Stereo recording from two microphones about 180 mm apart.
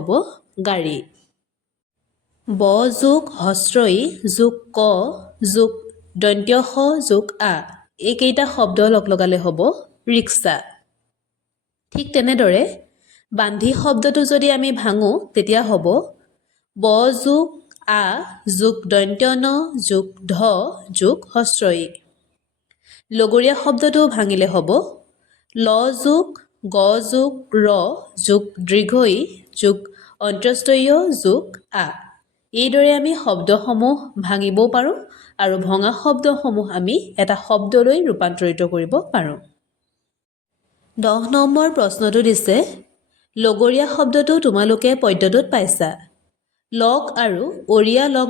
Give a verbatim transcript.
হ'ব গাড়ী। ব যোগ হস্ৰই যোগ ক যোগ দন্ত্য স যোগ আ এইকেইটা শব্দ লগ লগালে হ'ব ৰিক্সা। ঠিক তেনেদৰে বান্ধি শব্দটো যদি আমি ভাঙো তেতিয়া হ'ব ব যোগ আ যোগ দন্ত্য ন যোগ ধ যোগ হস্ৰই। লগৰীয়া শব্দটো ভাঙিলে হ'ব ল যোগ গ যোগ ৰ যোগ দীৰ্ঘই যোগ অন্ত্যস্তয় যোগ আ। এইদৰে আমি শব্দসমূহ ভাঙিবও পাৰোঁ আৰু ভঙা শব্দসমূহ আমি এটা শব্দলৈ ৰূপান্তৰিত কৰিব পাৰোঁ। দহ নম্বৰ প্ৰশ্নটো দিছে লগৰীয়া শব্দটো তোমালোকে পদ্যটোত পাইছা। লগ আৰু অৰিয়া লগ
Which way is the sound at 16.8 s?
35° left (ahead or behind).